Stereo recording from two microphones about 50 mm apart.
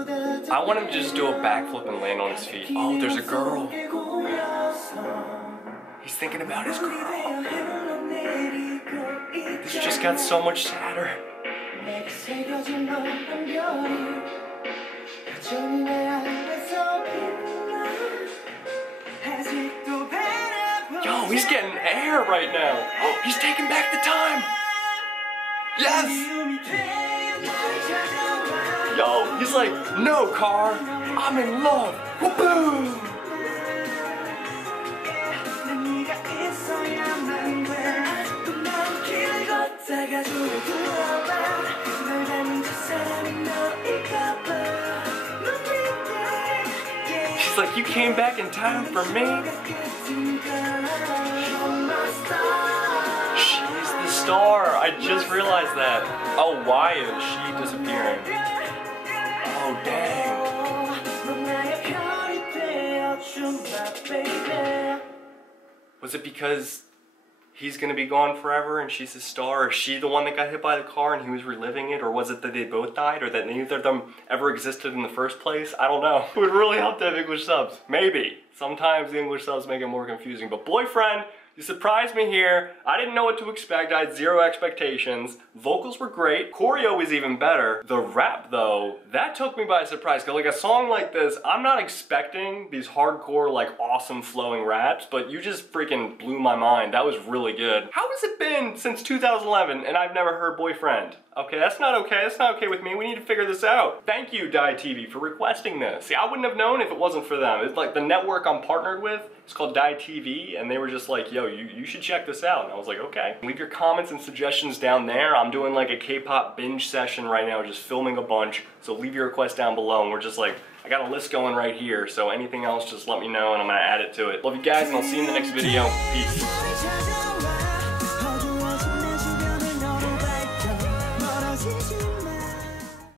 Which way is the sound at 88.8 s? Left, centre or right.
Centre.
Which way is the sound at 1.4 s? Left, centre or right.
Centre.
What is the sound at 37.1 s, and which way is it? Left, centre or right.
Music, centre.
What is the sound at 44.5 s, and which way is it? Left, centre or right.
Music, centre.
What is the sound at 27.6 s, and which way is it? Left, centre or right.
Music, centre.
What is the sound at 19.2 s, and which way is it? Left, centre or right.
Music, centre.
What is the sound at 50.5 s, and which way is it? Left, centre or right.
Music, centre.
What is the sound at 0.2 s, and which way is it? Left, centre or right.
Music, centre.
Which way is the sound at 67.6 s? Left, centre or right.
Centre.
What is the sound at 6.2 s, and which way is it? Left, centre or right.
Speech, centre.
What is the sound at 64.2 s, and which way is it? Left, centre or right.
Music, centre.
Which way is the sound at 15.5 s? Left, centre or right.
Centre.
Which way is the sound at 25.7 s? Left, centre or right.
Centre.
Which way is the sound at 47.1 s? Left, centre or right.
Centre.